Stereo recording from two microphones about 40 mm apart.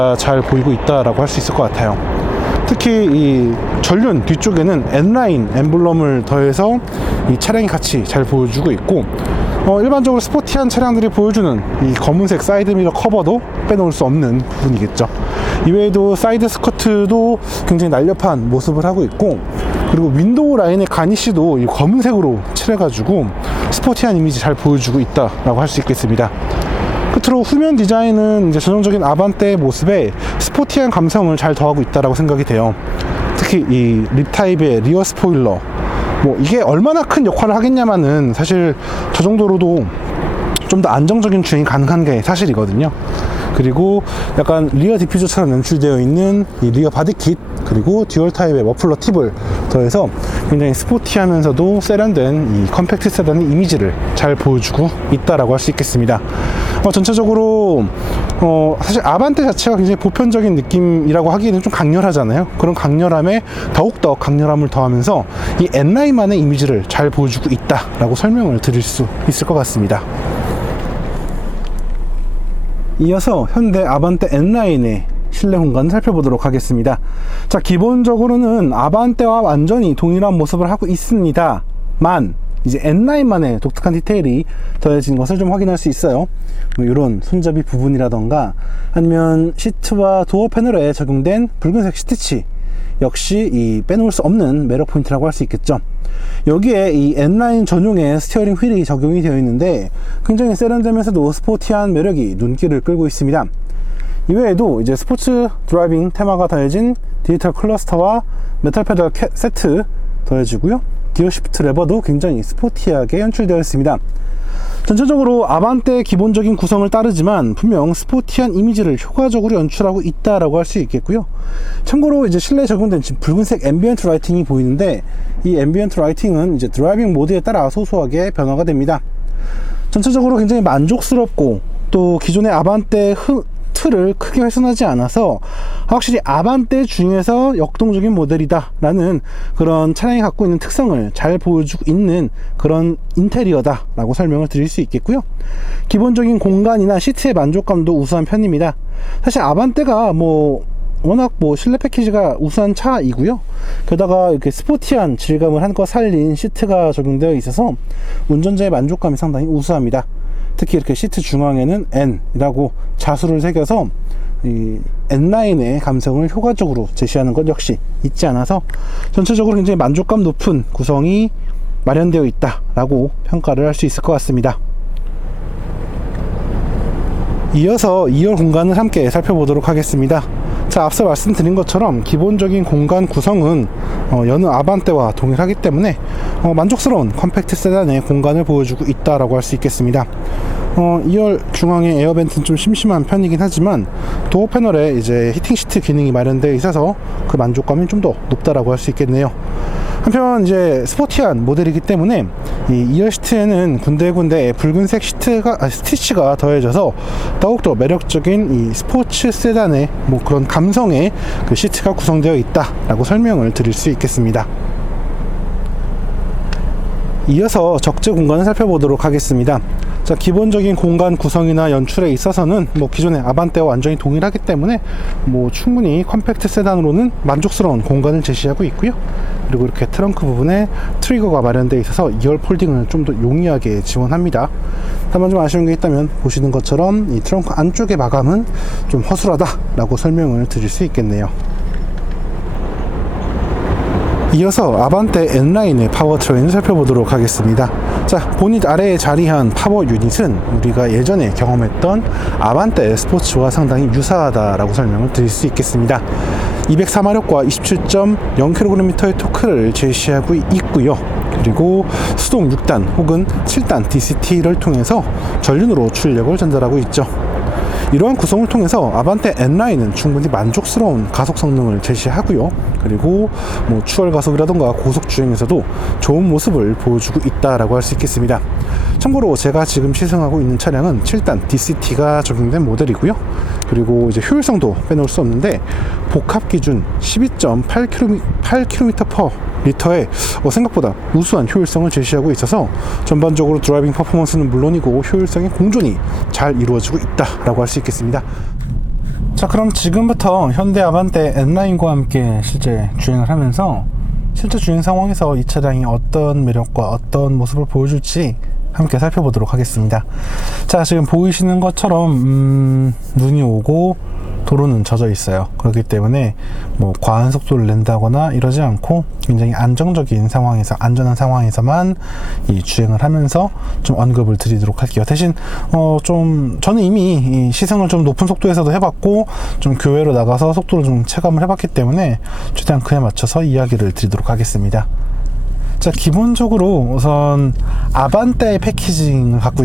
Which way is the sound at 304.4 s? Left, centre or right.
Right.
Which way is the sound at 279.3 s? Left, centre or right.
Centre.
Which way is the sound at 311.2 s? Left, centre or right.
Right.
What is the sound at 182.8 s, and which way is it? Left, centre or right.
Speech, centre.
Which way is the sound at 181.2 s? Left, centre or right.
Centre.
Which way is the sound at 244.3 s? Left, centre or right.
Centre.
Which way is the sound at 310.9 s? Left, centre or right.
Centre.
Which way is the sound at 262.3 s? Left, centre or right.
Centre.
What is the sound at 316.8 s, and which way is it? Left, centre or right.
Speech, right.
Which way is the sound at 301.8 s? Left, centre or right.
Right.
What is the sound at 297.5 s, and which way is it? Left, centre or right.
Speech, centre.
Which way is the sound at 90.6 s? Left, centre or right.
Centre.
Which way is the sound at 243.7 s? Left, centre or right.
Centre.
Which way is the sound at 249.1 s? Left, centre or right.
Centre.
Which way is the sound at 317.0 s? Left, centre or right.
Right.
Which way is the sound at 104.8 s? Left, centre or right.
Left.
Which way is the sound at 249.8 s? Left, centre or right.
Left.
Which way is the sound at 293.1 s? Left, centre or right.
Centre.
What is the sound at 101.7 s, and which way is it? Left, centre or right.
Speech, right.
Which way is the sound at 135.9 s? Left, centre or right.
Centre.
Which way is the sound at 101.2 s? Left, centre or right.
Left.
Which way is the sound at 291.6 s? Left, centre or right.
Centre.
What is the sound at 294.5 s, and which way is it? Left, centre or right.
Speech, centre.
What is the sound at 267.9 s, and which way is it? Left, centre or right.
Speech, centre.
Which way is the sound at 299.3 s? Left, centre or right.
Right.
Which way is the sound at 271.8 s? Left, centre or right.
Centre.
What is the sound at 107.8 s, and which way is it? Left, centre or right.
Speech, right.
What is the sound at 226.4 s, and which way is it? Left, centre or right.
Speech, centre.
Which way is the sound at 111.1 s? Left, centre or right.
Left.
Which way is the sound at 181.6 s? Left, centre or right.
Centre.